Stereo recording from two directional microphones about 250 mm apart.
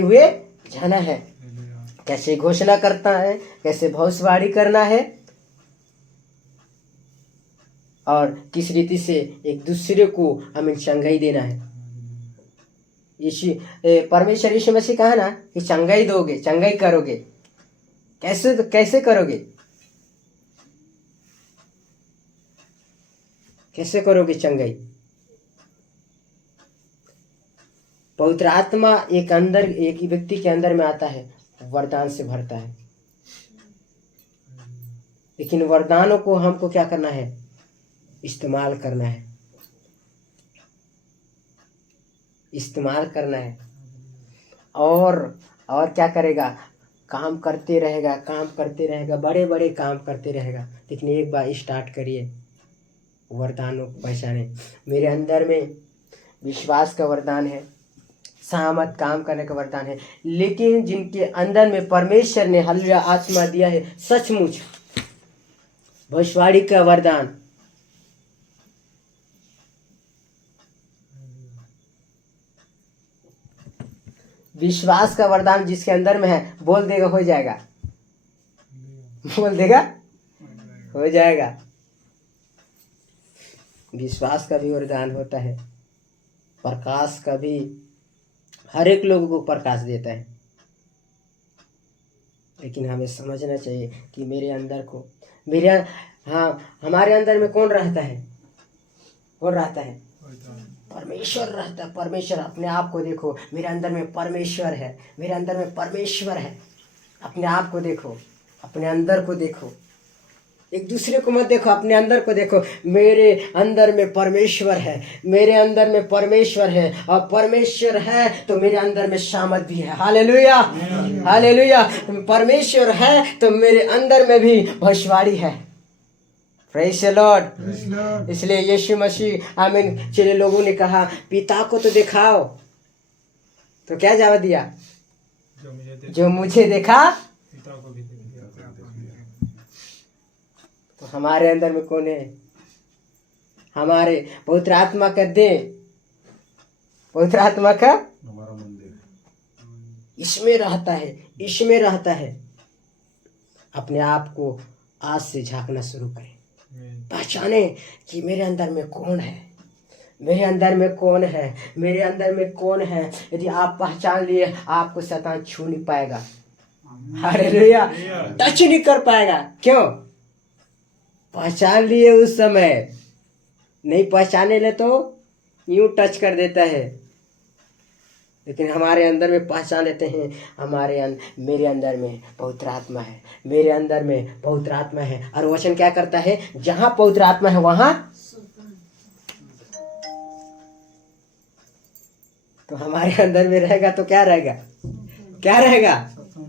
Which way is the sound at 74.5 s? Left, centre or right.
Centre.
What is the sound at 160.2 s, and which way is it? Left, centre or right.
A woman's voice, left.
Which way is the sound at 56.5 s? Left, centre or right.
Left.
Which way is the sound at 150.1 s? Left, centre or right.
Centre.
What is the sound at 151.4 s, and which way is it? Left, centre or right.
Speech, left.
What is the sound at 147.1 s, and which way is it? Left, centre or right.
Speech, centre.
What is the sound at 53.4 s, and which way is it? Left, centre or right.
Speech, left.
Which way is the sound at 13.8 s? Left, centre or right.
Left.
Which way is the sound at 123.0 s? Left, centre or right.
Left.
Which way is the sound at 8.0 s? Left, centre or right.
Centre.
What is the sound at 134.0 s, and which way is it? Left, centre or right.
Speech, left.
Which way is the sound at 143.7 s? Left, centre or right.
Left.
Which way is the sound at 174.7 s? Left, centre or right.
Left.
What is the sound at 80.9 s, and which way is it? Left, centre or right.
Speech, left.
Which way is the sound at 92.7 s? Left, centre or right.
Left.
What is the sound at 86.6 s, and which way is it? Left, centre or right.
Speech, left.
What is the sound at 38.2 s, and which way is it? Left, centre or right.
Speech, left.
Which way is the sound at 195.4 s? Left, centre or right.
Left.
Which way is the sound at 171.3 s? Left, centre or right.
Left.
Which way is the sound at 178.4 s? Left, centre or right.
Left.